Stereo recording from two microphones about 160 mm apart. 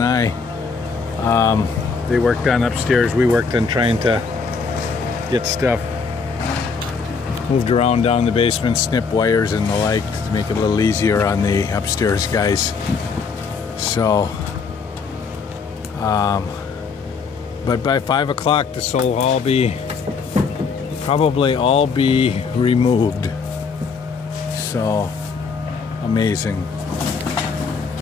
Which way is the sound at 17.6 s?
25° left (ahead or behind).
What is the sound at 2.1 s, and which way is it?
Speech, centre (ahead or behind).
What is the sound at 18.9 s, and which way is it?
Speech, 45° left (ahead or behind).